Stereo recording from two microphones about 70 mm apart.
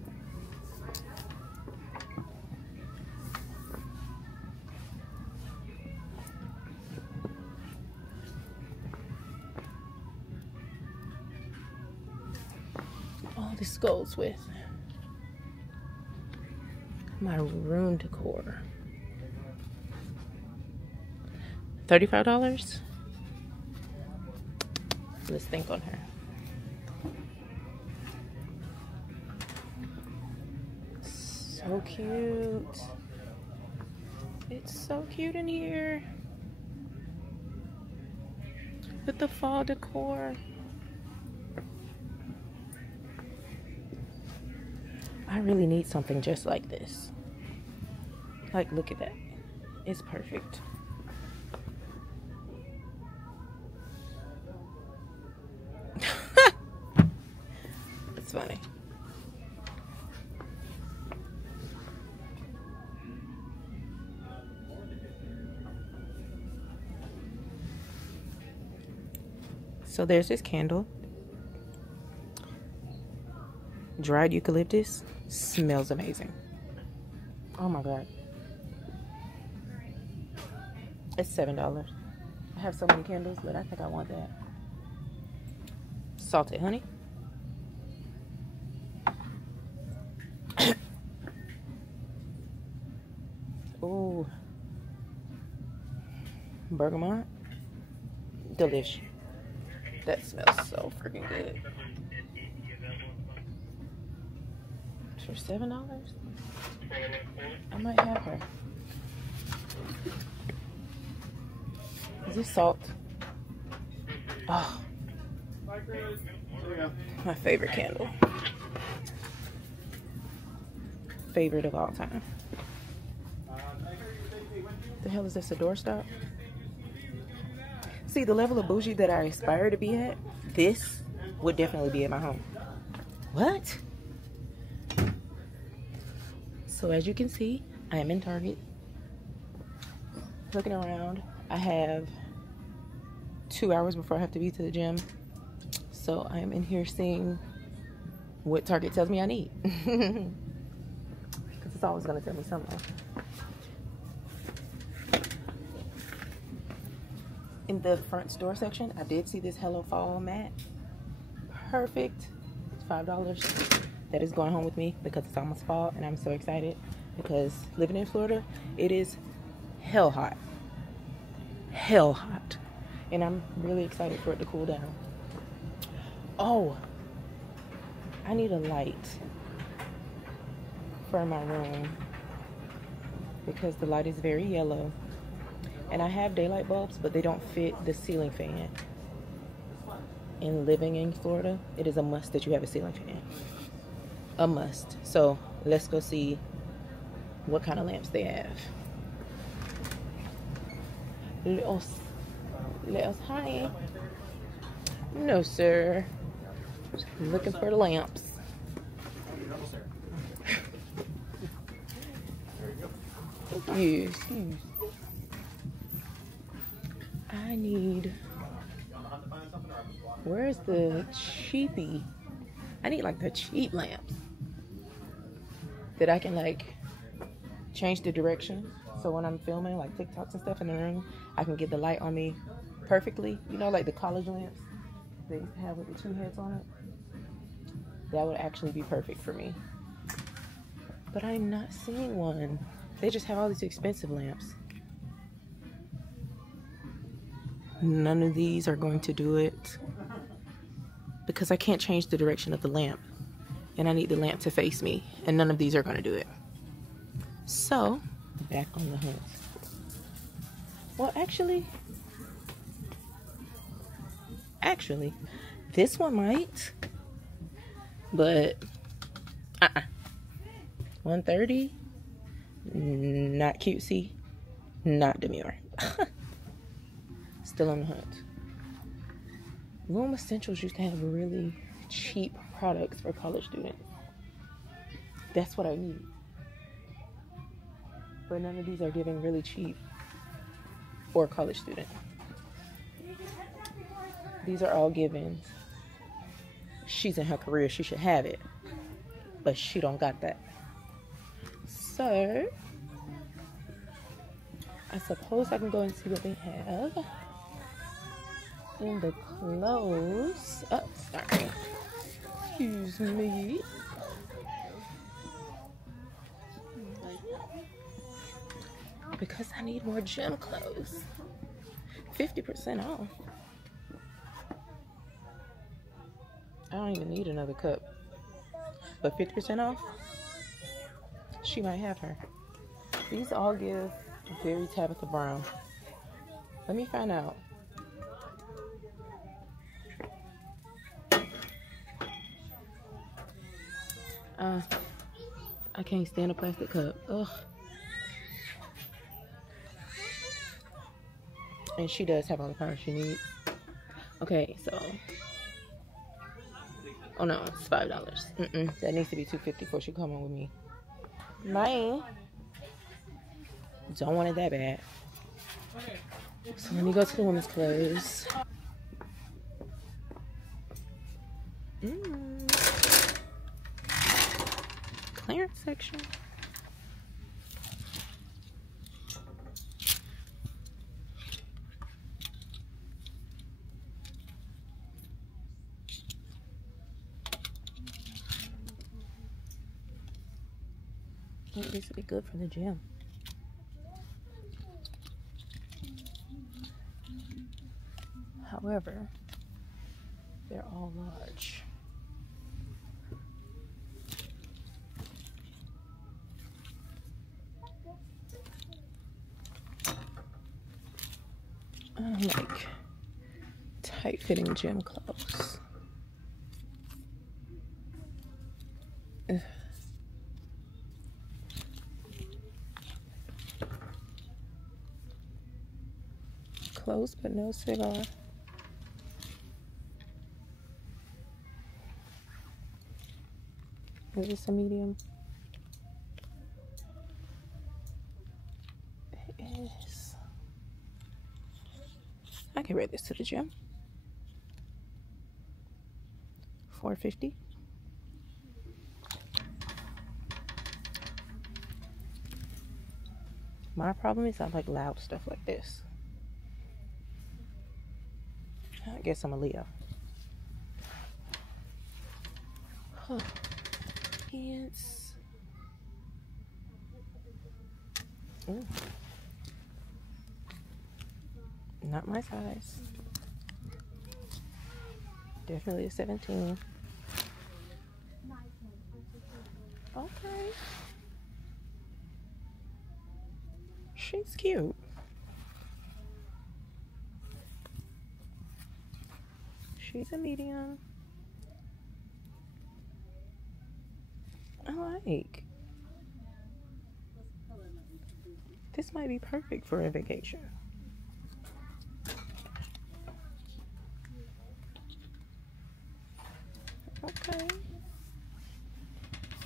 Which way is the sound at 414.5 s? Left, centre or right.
Centre.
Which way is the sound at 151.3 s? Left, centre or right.
Centre.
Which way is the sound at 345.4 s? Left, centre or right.
Centre.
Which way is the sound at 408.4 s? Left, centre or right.
Centre.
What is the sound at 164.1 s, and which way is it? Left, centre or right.
Speech, centre.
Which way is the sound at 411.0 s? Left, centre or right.
Centre.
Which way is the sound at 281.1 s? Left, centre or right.
Centre.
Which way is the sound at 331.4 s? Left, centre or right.
Centre.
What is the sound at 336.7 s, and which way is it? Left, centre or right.
Speech, centre.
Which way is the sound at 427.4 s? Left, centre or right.
Centre.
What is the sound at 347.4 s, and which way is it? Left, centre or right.
Children playing, centre.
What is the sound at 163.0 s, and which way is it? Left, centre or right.
Speech, right.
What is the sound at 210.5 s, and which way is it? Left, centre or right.
Dog, centre.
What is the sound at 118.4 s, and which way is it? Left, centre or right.
Writing, centre.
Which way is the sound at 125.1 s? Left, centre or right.
Centre.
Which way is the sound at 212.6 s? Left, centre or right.
Centre.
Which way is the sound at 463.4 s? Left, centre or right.
Right.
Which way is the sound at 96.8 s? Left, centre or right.
Centre.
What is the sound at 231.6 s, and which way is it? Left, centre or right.
Speech, centre.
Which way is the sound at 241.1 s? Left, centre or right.
Centre.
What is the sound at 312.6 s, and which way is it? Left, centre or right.
Speech, centre.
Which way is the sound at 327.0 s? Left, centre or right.
Centre.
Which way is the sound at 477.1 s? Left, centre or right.
Centre.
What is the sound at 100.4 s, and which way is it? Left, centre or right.
Speech, centre.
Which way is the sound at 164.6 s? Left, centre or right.
Centre.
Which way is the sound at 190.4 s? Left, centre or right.
Centre.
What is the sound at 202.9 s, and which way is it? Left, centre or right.
Speech, centre.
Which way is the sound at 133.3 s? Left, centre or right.
Centre.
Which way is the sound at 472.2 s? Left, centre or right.
Centre.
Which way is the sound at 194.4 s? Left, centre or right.
Centre.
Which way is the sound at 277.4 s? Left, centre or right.
Centre.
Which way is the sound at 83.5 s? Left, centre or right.
Right.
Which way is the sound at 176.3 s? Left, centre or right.
Centre.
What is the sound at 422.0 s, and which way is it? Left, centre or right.
Biting, centre.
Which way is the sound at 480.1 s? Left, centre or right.
Left.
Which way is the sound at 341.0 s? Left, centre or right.
Left.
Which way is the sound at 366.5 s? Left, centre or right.
Centre.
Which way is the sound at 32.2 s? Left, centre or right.
Centre.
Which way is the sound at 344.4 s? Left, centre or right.
Left.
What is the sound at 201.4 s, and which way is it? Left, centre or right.
Speech, centre.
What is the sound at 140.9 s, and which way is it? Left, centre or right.
A woman's voice, centre.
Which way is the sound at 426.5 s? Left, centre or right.
Centre.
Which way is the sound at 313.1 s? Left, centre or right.
Centre.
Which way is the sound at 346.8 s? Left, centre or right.
Centre.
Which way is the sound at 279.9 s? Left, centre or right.
Centre.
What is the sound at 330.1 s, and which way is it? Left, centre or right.
Baby cry, centre.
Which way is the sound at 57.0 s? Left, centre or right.
Left.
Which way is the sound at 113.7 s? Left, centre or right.
Left.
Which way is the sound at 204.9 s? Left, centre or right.
Centre.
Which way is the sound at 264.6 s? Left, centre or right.
Centre.